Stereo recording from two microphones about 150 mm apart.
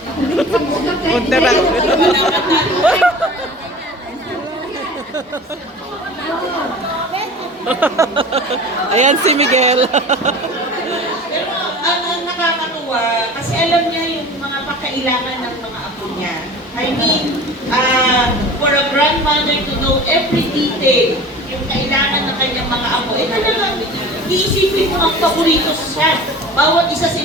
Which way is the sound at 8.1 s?
40° right (ahead or behind).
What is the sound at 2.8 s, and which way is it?
Speech, 5° right (ahead or behind).